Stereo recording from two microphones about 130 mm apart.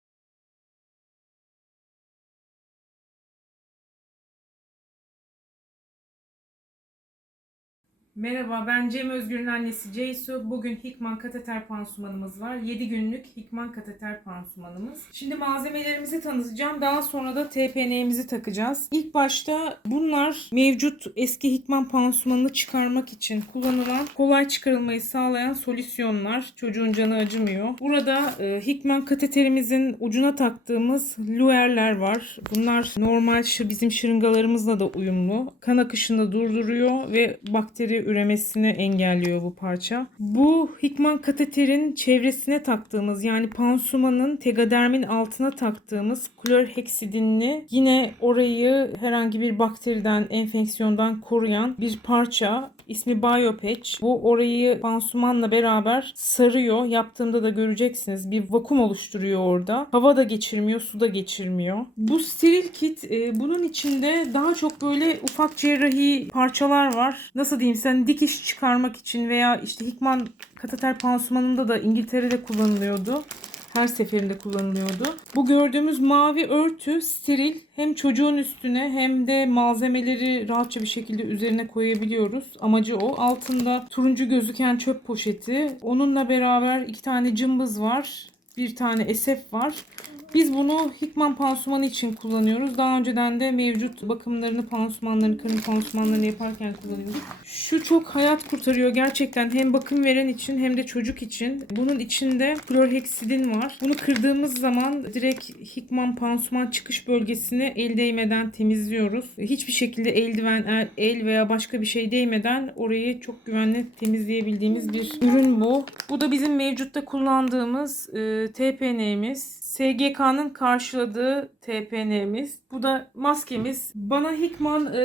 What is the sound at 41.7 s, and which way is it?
Speech, 90° left.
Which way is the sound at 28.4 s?
80° left.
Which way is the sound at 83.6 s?
45° left (ahead or behind).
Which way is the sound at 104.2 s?
75° left (ahead or behind).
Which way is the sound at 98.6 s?
65° left (ahead or behind).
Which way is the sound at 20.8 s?
55° left (ahead or behind).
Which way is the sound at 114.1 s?
65° left (ahead or behind).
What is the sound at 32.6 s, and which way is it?
Speech, 90° left.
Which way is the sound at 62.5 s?
45° left (ahead or behind).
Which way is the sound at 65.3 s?
20° left (ahead or behind).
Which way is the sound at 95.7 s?
65° left (ahead or behind).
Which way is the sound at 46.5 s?
60° left (ahead or behind).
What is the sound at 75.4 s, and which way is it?
Speech, 50° left (ahead or behind).